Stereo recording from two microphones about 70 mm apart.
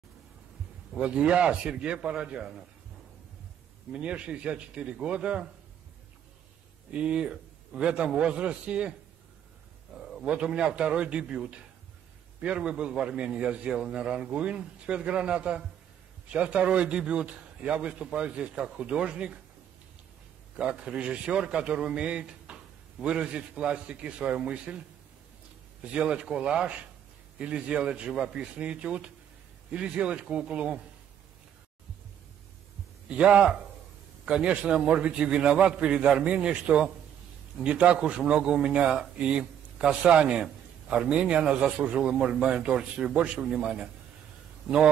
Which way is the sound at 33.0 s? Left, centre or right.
Centre.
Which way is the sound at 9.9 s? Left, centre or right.
Centre.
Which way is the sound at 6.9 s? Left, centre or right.
Centre.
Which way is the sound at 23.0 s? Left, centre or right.
Centre.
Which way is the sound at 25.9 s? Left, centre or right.
Centre.